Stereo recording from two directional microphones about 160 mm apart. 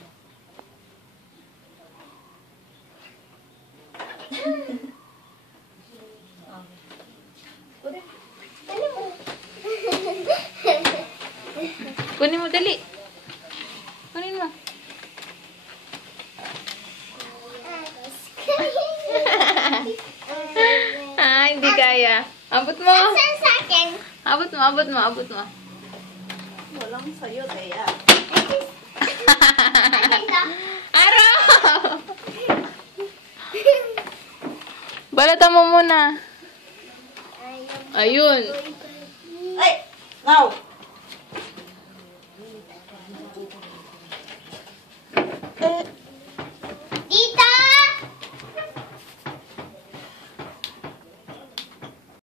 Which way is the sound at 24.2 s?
10° left (ahead or behind).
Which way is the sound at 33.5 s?
50° right (ahead or behind).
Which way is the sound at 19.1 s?
15° left (ahead or behind).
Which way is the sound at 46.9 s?
10° right (ahead or behind).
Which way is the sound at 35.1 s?
20° left (ahead or behind).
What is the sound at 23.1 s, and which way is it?
Children playing, 55° right (ahead or behind).